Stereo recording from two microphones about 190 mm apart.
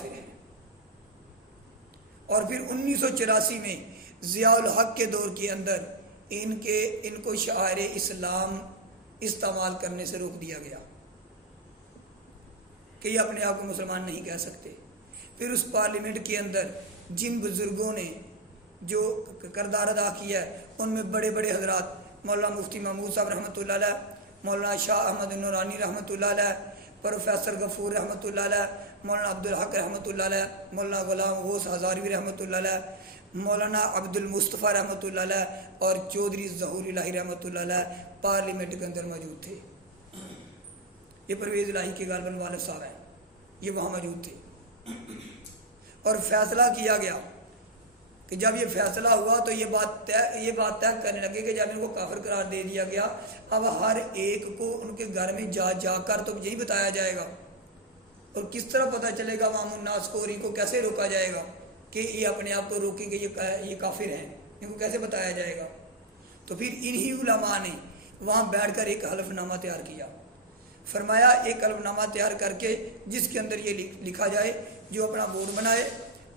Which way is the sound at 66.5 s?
55° right (ahead or behind).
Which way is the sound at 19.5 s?
55° right (ahead or behind).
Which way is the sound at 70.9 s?
55° right (ahead or behind).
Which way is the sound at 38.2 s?
50° right (ahead or behind).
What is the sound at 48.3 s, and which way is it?
A man's voice, 50° right (ahead or behind).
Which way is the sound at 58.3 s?
55° right (ahead or behind).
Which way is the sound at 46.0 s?
50° right (ahead or behind).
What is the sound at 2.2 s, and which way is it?
A man's voice, 55° right (ahead or behind).